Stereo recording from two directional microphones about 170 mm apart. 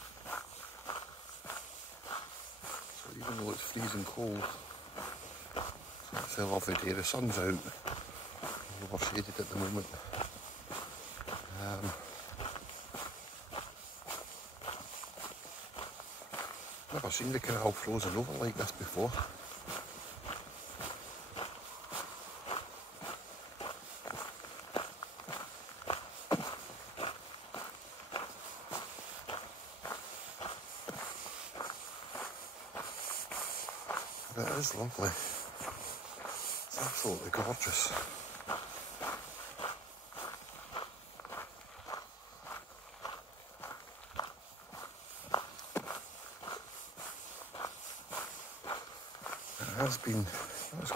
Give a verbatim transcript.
So even though it's freezing cold, it's a lovely day. The sun's out, we're shaded at the moment. Um, never seen the canal frozen over like this before. But it is lovely. It's absolutely gorgeous. It has been,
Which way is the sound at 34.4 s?
20° left (ahead or behind).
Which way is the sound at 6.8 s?
20° left (ahead or behind).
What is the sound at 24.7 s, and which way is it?
Walk, 30° left (ahead or behind).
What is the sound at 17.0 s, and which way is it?
Speech, 20° left (ahead or behind).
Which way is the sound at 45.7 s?
10° left (ahead or behind).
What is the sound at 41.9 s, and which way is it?
Walk, 20° left (ahead or behind).